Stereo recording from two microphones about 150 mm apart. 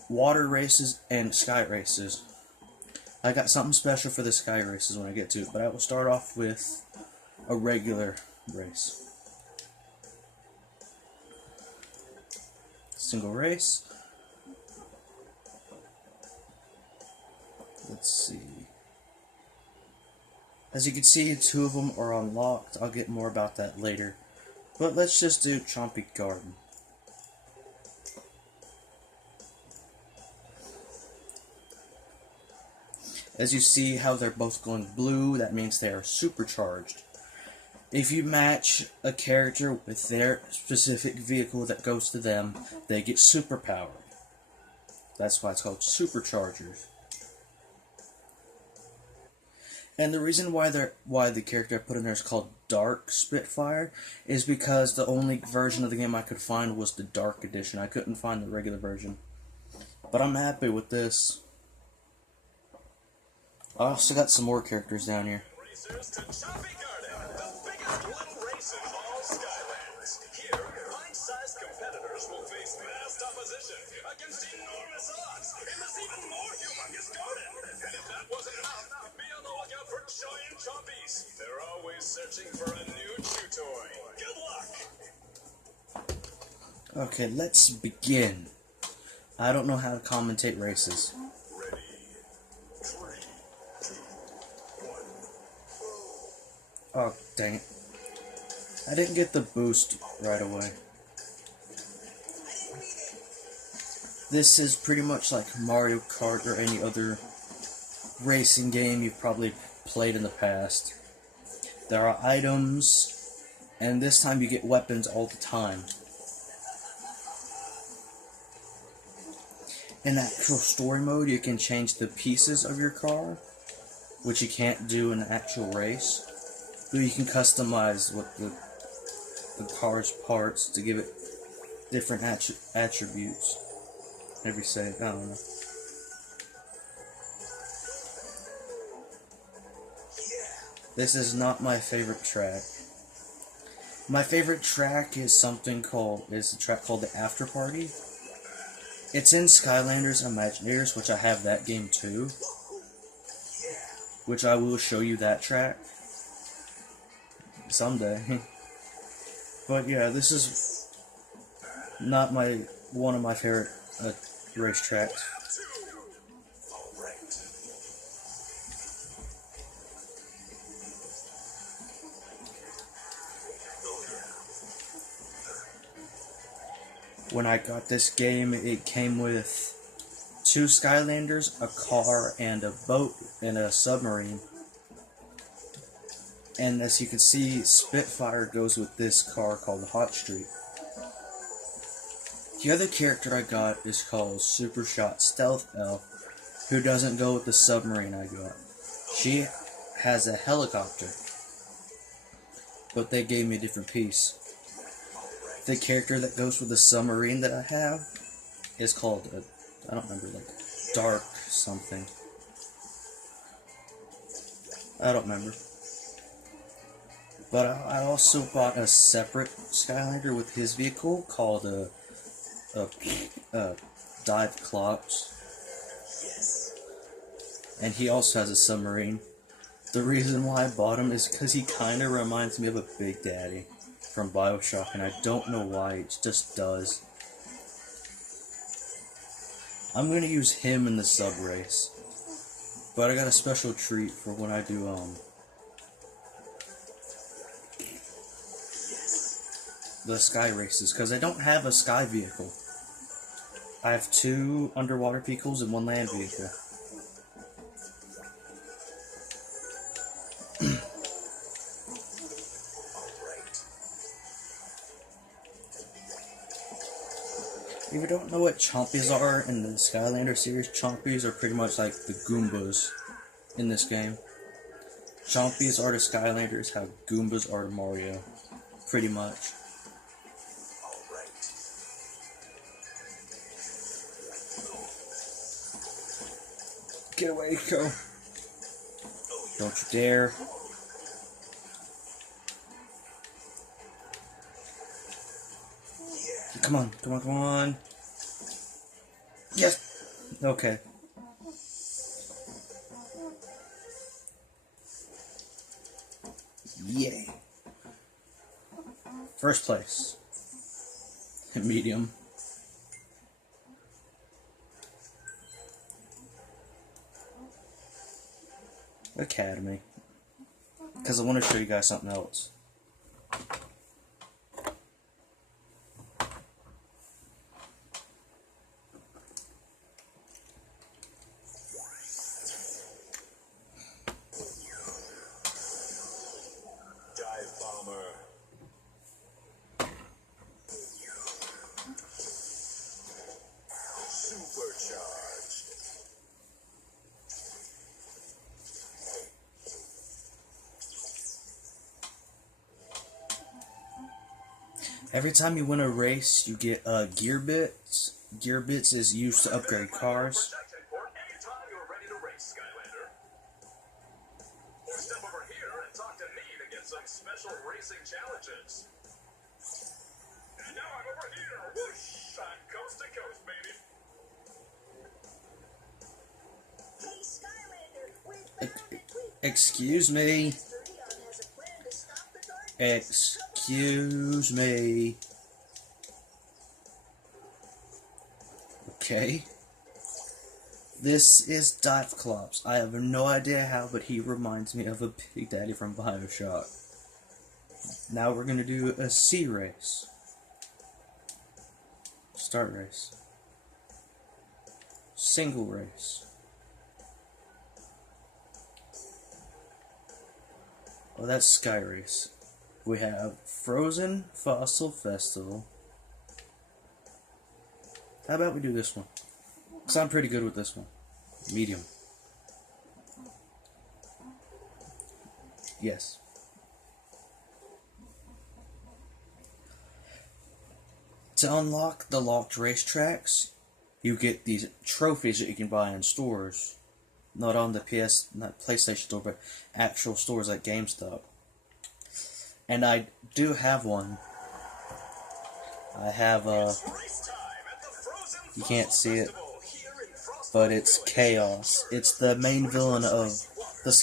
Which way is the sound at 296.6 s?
40° left (ahead or behind).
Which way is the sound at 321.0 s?
35° left (ahead or behind).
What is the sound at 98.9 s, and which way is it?
Speech, 35° left (ahead or behind).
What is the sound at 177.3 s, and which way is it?
Speech, 35° left (ahead or behind).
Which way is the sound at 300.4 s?
40° left (ahead or behind).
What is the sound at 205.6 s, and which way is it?
Speech, 35° left (ahead or behind).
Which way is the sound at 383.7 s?
40° left (ahead or behind).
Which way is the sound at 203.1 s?
40° left (ahead or behind).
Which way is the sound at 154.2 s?
40° left (ahead or behind).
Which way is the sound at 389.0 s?
40° left (ahead or behind).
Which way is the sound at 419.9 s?
35° left (ahead or behind).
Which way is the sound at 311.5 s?
35° left (ahead or behind).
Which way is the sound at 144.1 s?
40° left (ahead or behind).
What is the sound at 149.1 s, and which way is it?
Speech, 35° left (ahead or behind).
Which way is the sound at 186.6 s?
40° left (ahead or behind).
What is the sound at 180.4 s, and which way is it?
Speech, 40° left (ahead or behind).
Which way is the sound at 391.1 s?
40° left (ahead or behind).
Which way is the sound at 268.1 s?
35° left (ahead or behind).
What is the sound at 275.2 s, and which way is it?
Speech, 40° left (ahead or behind).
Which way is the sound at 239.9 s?
40° left (ahead or behind).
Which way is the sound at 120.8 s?
40° left (ahead or behind).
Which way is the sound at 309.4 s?
40° left (ahead or behind).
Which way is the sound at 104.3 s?
35° left (ahead or behind).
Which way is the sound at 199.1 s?
40° left (ahead or behind).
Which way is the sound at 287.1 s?
40° left (ahead or behind).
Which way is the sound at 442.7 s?
35° left (ahead or behind).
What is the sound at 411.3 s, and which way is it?
Speech, 40° left (ahead or behind).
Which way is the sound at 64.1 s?
25° left (ahead or behind).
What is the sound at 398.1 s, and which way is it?
Speech, 40° left (ahead or behind).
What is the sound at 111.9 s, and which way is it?
Speech, 35° left (ahead or behind).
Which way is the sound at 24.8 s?
30° left (ahead or behind).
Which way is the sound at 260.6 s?
35° left (ahead or behind).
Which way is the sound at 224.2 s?
40° left (ahead or behind).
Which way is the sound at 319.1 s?
35° left (ahead or behind).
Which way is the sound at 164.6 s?
40° left (ahead or behind).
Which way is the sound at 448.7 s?
60° left (ahead or behind).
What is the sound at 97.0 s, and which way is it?
Speech, 35° left (ahead or behind).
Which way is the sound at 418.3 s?
35° left (ahead or behind).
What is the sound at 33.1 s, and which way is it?
Speech, 35° left (ahead or behind).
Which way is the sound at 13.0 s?
35° left (ahead or behind).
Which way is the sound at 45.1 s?
35° left (ahead or behind).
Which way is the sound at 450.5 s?
55° left (ahead or behind).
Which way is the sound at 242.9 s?
35° left (ahead or behind).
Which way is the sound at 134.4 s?
35° left (ahead or behind).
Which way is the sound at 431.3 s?
35° left (ahead or behind).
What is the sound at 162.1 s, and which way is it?
Speech, 40° left (ahead or behind).